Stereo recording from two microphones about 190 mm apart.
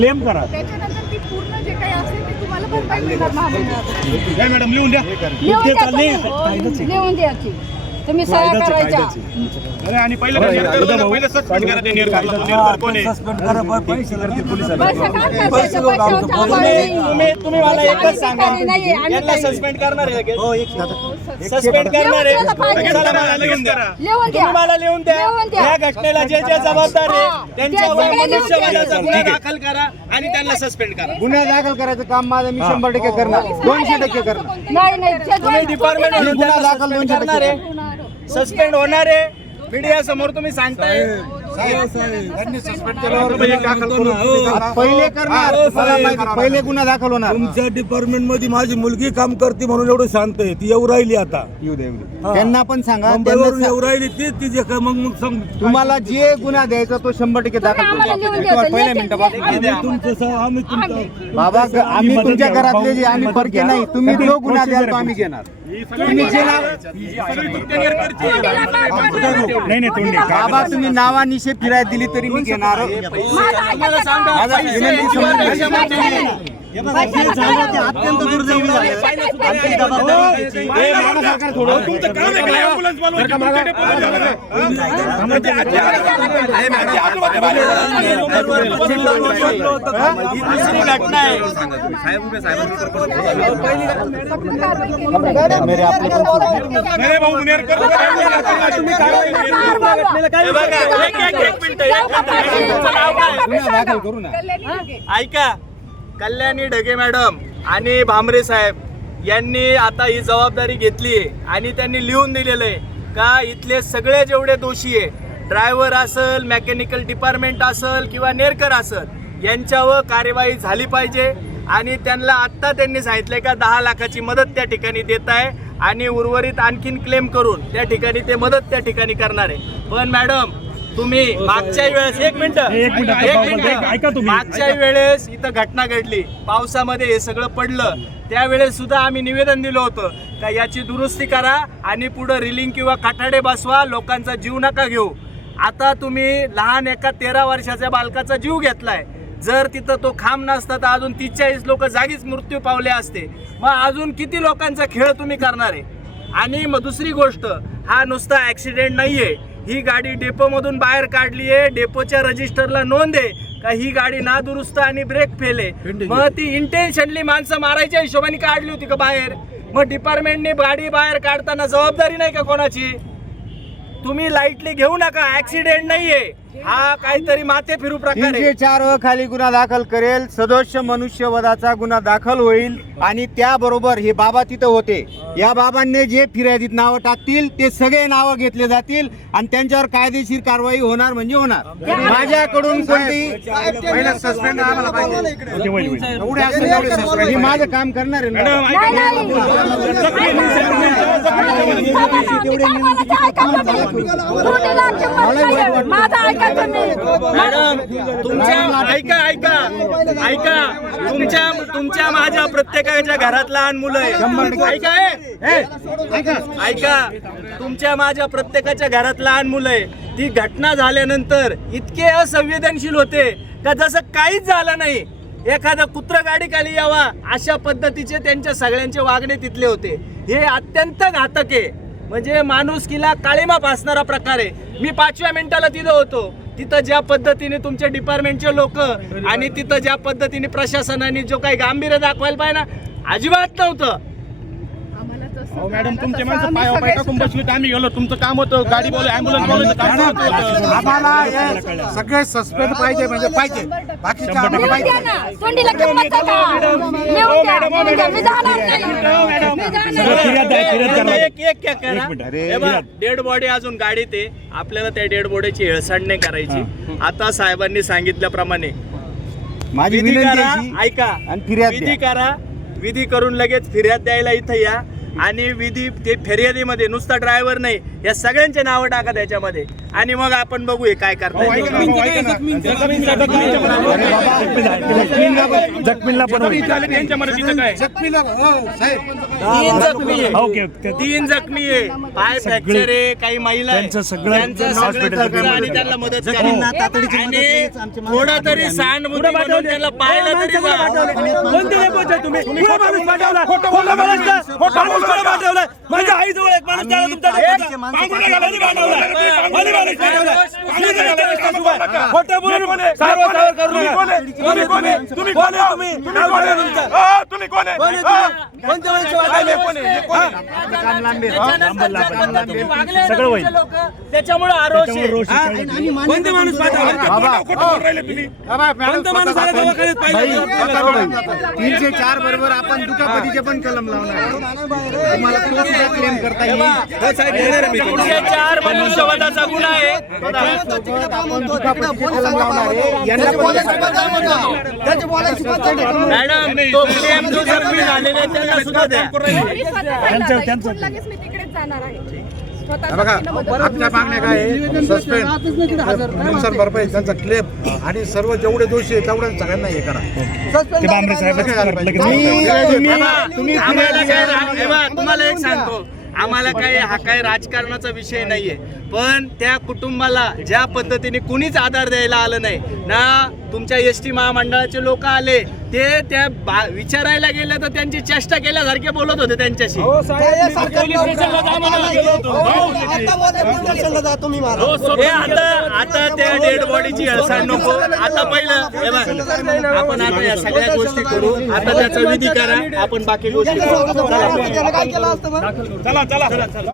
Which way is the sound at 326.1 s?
70° right (ahead or behind).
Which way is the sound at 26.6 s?
15° right (ahead or behind).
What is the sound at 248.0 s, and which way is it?
Speech, 25° right (ahead or behind).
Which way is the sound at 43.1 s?
30° right (ahead or behind).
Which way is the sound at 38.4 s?
5° right (ahead or behind).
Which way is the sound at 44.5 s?
5° left (ahead or behind).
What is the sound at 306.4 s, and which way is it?
A man's voice, 55° right (ahead or behind).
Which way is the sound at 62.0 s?
10° left (ahead or behind).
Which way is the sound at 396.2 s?
50° right (ahead or behind).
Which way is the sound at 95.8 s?
15° right (ahead or behind).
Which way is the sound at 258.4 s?
45° right (ahead or behind).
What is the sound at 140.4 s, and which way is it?
Speech, 5° right (ahead or behind).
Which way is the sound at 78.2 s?
45° right (ahead or behind).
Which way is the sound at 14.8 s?
35° left (ahead or behind).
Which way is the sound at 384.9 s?
5° right (ahead or behind).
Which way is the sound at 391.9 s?
30° right (ahead or behind).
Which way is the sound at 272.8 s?
10° right (ahead or behind).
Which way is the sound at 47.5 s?
50° right (ahead or behind).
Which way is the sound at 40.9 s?
65° right (ahead or behind).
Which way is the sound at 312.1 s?
10° right (ahead or behind).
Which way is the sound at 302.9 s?
60° right (ahead or behind).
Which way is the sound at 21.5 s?
35° right (ahead or behind).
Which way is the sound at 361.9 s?
20° left (ahead or behind).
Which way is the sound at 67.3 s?
65° right (ahead or behind).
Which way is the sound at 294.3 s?
50° right (ahead or behind).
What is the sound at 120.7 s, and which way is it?
Speech, 20° right (ahead or behind).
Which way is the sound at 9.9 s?
50° right (ahead or behind).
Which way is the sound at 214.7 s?
5° right (ahead or behind).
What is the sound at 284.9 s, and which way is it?
Speech, 45° left (ahead or behind).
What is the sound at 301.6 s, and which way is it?
Speech, 60° right (ahead or behind).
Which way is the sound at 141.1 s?
15° right (ahead or behind).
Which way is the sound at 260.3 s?
60° right (ahead or behind).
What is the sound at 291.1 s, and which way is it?
A man's voice, 10° right (ahead or behind).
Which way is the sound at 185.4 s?
15° left (ahead or behind).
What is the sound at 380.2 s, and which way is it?
A man's voice, 20° left (ahead or behind).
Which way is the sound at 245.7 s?
60° right (ahead or behind).